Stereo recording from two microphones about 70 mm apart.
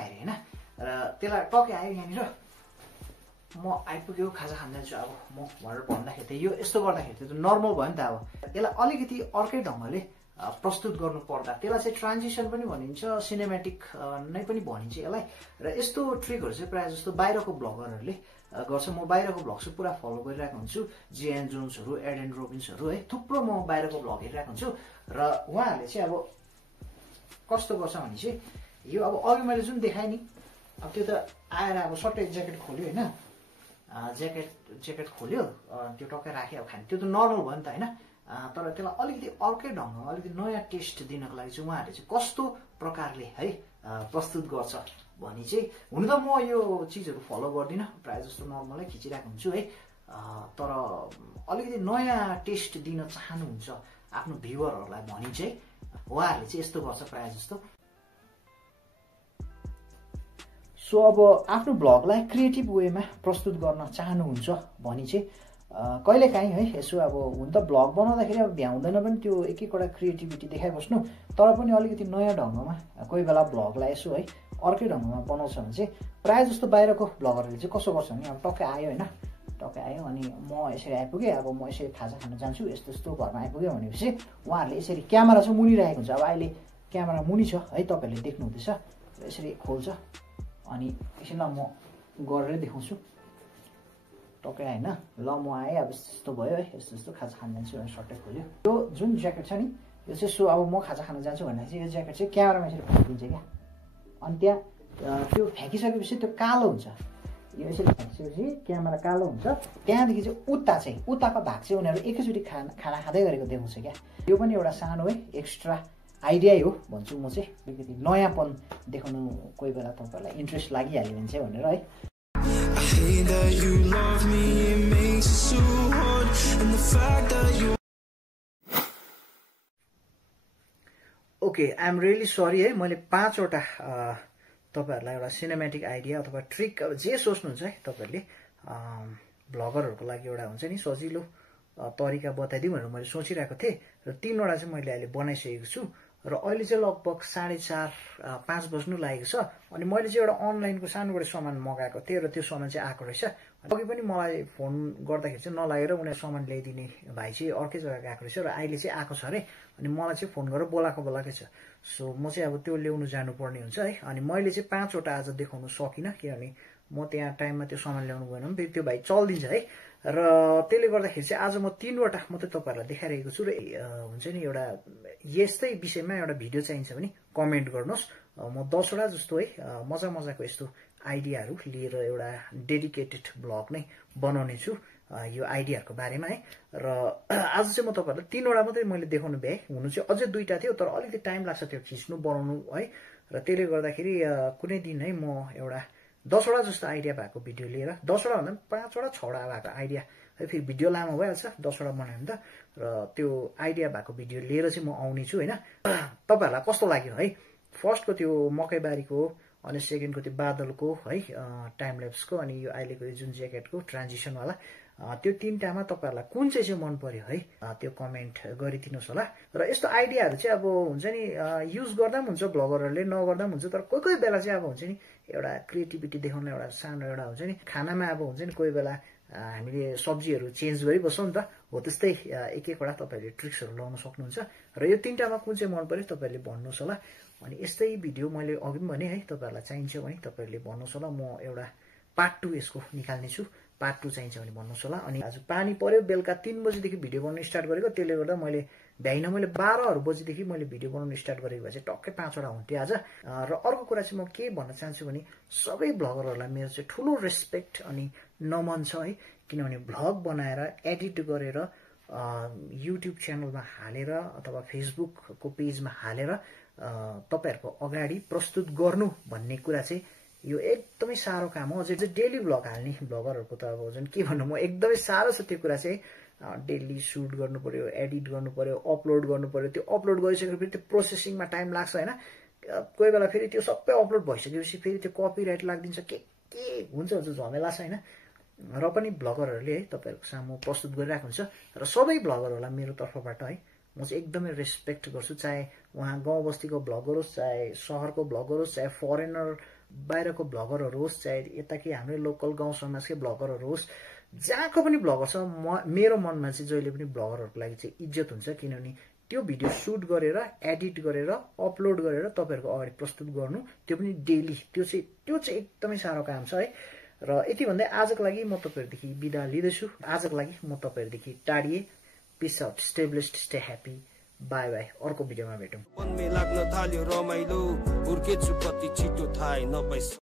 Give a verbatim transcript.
हैन र त्यसलाई टके आयो यहाँनिर म आइपुग्यो खाजा खान जान्छु अब म भनेर भन्दाखेरि त यो यस्तो गर्दाखेरि त नर्मल भयो नि त अब यसलाई अलिकति अर्कै ढङ्गले प्रस्तुत गर्नु पर्दा त्यसलाई चाहिँ ट्रान्जिसन पनि भनिन्छ सिनेमेटिक नै पनि भनिन्छ यसलाई र यस्तो ट्रिकहरू चाहिँ प्रायः जस्तो बाहिरको ब्लगरहरूले गर्छ म बाहिरको भ्लग चाहिँ पुरा फलो गरिरहेको हुन्छु जिएन जोन्सहरू एडेन रोबिन्सहरू है थुप्रो म बाहिरको भ्लग हेरिरहेको हुन्छु र उहाँहरूले चाहिँ अब कस्तो गर्छ भने चाहिँ यो अब अघि मैले जुन देखाएँ नि अब त्यो त आएर अब सट्टै ज्याकेट खोल्यो होइन ज्याकेट ज्याकेट खोल्यो त्यो टक्कै राख्यो अब खाने त्यो त नर्मल भयो नि त होइन तर त्यसलाई अलिकति अर्कै ढङ्गमा अलिकति नयाँ टेस्ट दिनको लागि चाहिँ उहाँहरूले चाहिँ कस्तो प्रकारले है प्रस्तुत गर्छ भने चाहिँ हुन त म यो चिजहरू फलो गर्दिनँ प्रायः जस्तो नर्मलै खिचिरहेको हुन्छु है तर अलिकति नयाँ टेस्ट दिन चाहनुहुन्छ आफ्नो भ्युवरहरूलाई भने चाहिँ उहाँहरूले चाहिँ यस्तो गर्छ प्रायः जस्तो सो अब आफ्नो भ्लगलाई क्रिएटिभ वेमा प्रस्तुत गर्न चाहनुहुन्छ भने चाहिँ कहिलेकाहीँ है यसो अब हुन त भ्लग बनाउँदाखेरि अब भ्याउँदैन पनि त्यो एक एकवटा क्रिएटिभिटी देखाइबस्नु तर पनि अलिकति नयाँ ढङ्गमा कोही बेला भ्लगलाई यसो है अर्कै ढङ्गमा बनाउँछ भने चाहिँ प्रायः जस्तो बाहिरको भ्लगरहरूले चाहिँ कसो गर्छ भने अब टक्कै आयो होइन टक्कै आयो अनि म यसरी आइपुगेँ अब म यसरी खाजा खान जान्छु यस्तो यस्तो घरमा आइपुग्यो भनेपछि उहाँहरूले यसरी क्यामेरा चाहिँ मुनिरहेको हुन्छ अब अहिले क्यामेरा मुनि छ है तपाईँहरूले देख्नुहुँदैछ यसरी खोल्छ अनि एकछिन म गरेर देखाउँछु टक्कै होइन ल म आएँ अब यस्तो यस्तो भयो है यस्तो यस्तो खाजा खान जान्छु भनेर सट्टै खोल्यो यो जुन ज्याकेट छ नि यो चाहिँ सो अब म खाजा खान जान्छु भनेर चाहिँ यो ज्याकेट चाहिँ क्यामेरामा यसरी फ्याँकिदिन्छ क्या अनि त्यहाँ त्यो फ्याँकिसकेपछि त्यो कालो हुन्छ यो यसरी फ्याँकिसकेपछि क्यामेरा कालो हुन्छ त्यहाँदेखि चाहिँ उता चाहिँ उताको भाग चाहिँ उनीहरू एकैचोटि खाना खाना खाँदै गरेको देखाउँछ क्या यो पनि एउटा सानो है एक्स्ट्रा आइडिया हो भन्छु म चाहिँ अलिकति नयाँपन देखाउनु कोही बेला तपाईँहरूलाई इन्ट्रेस्ट लागिहाल्यो भने चाहिँ भनेर है okay I am really sorry है मैले पाँचवटा तपाईँहरूलाई एउटा सिनेमेटिक आइडिया अथवा ट्रिक अब जे सोच्नुहुन्छ है तपाईँहरूले भ्लगरहरूको लागि एउटा हुन्छ नि सजिलो तरिका बताइदिउँ भनेर मैले सोचिरहेको थिएँ र तीनवटा चाहिँ मैले अहिले बनाइसकेको छु र अहिले चाहिँ लगभग साढे चार पाँच बज्नु लागेको छ अनि मैले चाहिँ एउटा अनलाइनको सानोबाट सामान मगाएको थिएँ र त्यो सामान चाहिँ आएको रहेछ अघि पनि मलाई फोन गर्दाखेरि चाहिँ नलागेर उनीहरू सामान ल्याइदिने भाइ चाहिँ अर्कै जग्गा गएको रहेछ र अहिले चाहिँ आएको छ अरे अनि मलाई चाहिँ फोन गरेर बोलाएको बोलाएकै छ सो म चाहिँ अब त्यो ल्याउनु जानुपर्ने हुन्छ है अनि मैले चाहिँ पाँचवटा आज देखाउनु सकिनँ किनभने म त्यहाँ टाइममा त्यो सामान ल्याउनु गएन भने फेरि त्यो भाइ चल्दिन्छ है र त्यसले गर्दाखेरि चाहिँ आज म तीनवटा मात्रै तपाईँहरूलाई देखाइरहेको छु र हुन्छ नि एउटा यस्तै विषयमा एउटा भिडियो चाहिन्छ भने कमेन्ट गर्नुहोस् म दसवटा जस्तो है मजा मजाको यस्तो आइडियाहरू लिएर एउटा डेडिकेटेड ब्लग नै बनाउने छु यो आइडियाहरुको बारेमा है। र आज चाहिँ म तपाईहरुलाई तीनवटा मात्रै मैले देखाउनु भ्याए, हुनु चाहिँ अझै दुईटा थियो तर अलिकति टाइम लाग्छ त्यो खिच्नु बनाउनु है। र त्यसले गर्दाखेरि कुनै दिन है म एउटा दसवटा जस्तो आइडिया भएको भिडियो लिएर, दसवटा भन्दा पाँचवटा छवटा भएको आइडिया है, फेरि भिडियो लामो भइहाल्छ दसवटा बनायो भने त। र त्यो आइडिया भएको भिडियो लिएर चाहिँ म आउने छु हैन। तपाईहरुलाई कस्तो लाग्यो है फर्स्टको त्यो मकैबारीको, अनि सेकेन्डको त्यो बादलको है टाइम ल्याप्सको, अनि यो अहिलेको जुन ज्याकेटको ट्रान्जिसन वाला, त्यो तीनटामा तपाईहरुलाई कुन चाहिँ चाहिँ मन पर्यो है त्यो कमेन्ट गरिदिनुस् होला। र यस्तो आइडियाहरु चाहिँ अब हुन्छ नि युज गर्दा पनि हुन्छ ब्लगरहरुले, नगर्दा पनि हुन्छ, तर कोही कोही बेला चाहिँ अब हुन्छ नि एउटा क्रिएटिभिटी देखाउन एउटा सानो एउटा हुन्छ नि खानामा अब हुन्छ नि कोही बेला हामीले सब्जीहरु चेन्ज गरिबस्छौं नि त, हो त्यस्तै एक एकवटा तपाईहरुले ट्रिक्सहरु लाउन सक्नुहुन्छ। र यो तीनटामा कुन चाहिँ मन पर्यो तपाईहरुले भन्नुस् होला। अनि यस्तै भिडियो मैले अघि पनि भने है तपाईहरुलाई चाहिन्छ भने तपाईहरुले भन्नुस् होला, म एउटा पार्ट टू यसको निकाल्ने छु, पार्ट टू चाहिन्छ भने भन्नुस् होला। अनि आज पानी पर्यो, बेलुका तीन बजेदेखि भिडियो बनाउन स्टार्ट गरेको, त्यसले गर्दा मैले भ्याइन मैले बाह्र बजेदेखि मैले भिडियो बनाउन स्टार्ट गरेको भए चाहिँ टक्कै पाँचवटा हुन्थ्यो आज। र अर्को कुरा चाहिँ म के भन्न चाहन्छु भने सबै भ्लगरहरुलाई मेरो चाहिँ ठुलो रेस्पेक्ट अनि नमन छ है, किनभने भ्लग बनाएर एडिट गरेर युट्युब च्यानलमा हालेर अथवा फेसबुकको पेजमा हालेर तपाईहरुको अगाडि प्रस्तुत गर्नु भन्ने कुरा चाहिँ यो एकदमै सारो काम हो। अझै चाहिँ डेली भ्लग हाल्ने भ्लगरहरुको त अब जुन के भन्नु, म एकदमै सारो छ त्यो कुरा चाहिँ। डेली सुट गर्नु पर्यो, एडिट गर्नु पर्यो, अपलोड गर्नु पर्यो, त्यो अपलोड गरिसकेपछि त्यो प्रोसेसिङमा टाइम लाग्छ हैन। कोही बेला फेरि त्यो सबै अपलोड भइसकेपछि फेरि त्यो कपिराइट लाग्दिन्छ, के के हुन्छ हुन्छ झमेला छ हैन। र पनि भ्लगरहरुले है तपाईहरुको सामु प्रस्तुत गरिरहेको हुन्छ। र सबै भ्लगरहरुलाई मेरो तर्फबाट है म चाहिँ एकदमै रेस्पेक्ट गर्छु, चाहे उहाँ गाउँ बस्तीको भ्लगर होस्, चाहे शहरको भ्लगर होस्, चाहे फरेनर बाहिरको भ्लगरहरु होस्, चाहे यताकै हाम्रो लोकल गाउँ समाजकै भ्लगरहरु होस्, जहाँको पनि भ्लगर छ, म मेरो मनमा चाहिँ जहिले पनि भ्लगरहरुको लागि चाहिँ इज्जत हुन्छ। किनभने त्यो भिडियो सुट गरेर एडिट गरेर अपलोड गरेर तपाईहरुको अगाडि प्रस्तुत गर्नु, त्यो पनि डेली, त्यो चाहिँ त्यो चाहिँ एकदमै सारो काम छ है। र यति भन्दै आजको लागि म तपाईहरुदेखि बिदा लिदैछु। आजको लागि म तपाईहरुदेखि टाढिए। Peace out, stay blessed, stay happy. Bye bye. अर्को भिडियोमा भेटौं।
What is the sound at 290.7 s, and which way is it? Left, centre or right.
Speech, left.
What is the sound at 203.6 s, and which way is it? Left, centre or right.
Speech, left.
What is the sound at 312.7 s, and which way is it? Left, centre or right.
Speech, centre.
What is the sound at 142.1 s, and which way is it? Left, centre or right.
Speech, left.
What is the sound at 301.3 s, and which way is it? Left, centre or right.
Speech, left.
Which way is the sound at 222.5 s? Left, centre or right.
Centre.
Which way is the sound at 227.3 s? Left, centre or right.
Left.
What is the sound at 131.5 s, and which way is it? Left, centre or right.
Speech, left.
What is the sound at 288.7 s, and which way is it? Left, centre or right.
Speech, left.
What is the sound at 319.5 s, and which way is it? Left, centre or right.
Speech, left.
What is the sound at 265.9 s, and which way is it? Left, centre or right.
Speech, left.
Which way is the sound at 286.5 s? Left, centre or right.
Left.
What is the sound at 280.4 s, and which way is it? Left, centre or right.
Speech, left.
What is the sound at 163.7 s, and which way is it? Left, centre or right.
Speech, left.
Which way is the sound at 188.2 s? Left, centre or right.
Left.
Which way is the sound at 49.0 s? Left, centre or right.
Centre.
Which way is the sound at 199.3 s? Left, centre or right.
Left.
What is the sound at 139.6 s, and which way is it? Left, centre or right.
Speech, right.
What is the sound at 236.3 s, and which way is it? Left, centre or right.
Speech, left.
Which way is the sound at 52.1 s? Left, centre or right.
Centre.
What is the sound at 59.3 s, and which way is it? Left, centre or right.
Music, centre.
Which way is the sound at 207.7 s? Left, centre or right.
Left.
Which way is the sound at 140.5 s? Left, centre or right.
Left.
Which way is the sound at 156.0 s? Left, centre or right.
Left.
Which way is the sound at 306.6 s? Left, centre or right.
Left.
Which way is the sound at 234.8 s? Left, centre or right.
Left.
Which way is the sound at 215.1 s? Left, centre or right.
Left.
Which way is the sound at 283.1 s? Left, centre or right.
Left.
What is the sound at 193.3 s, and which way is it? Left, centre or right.
Speech, left.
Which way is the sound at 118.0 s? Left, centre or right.
Centre.